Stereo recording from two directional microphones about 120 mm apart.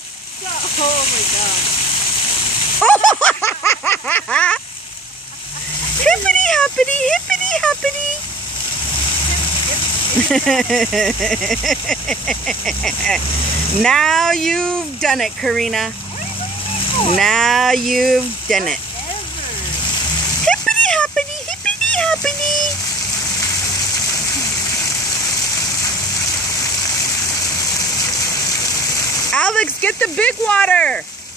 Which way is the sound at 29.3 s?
10° left (ahead or behind).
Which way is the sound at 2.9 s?
10° left (ahead or behind).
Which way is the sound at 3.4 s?
20° left (ahead or behind).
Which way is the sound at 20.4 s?
5° left (ahead or behind).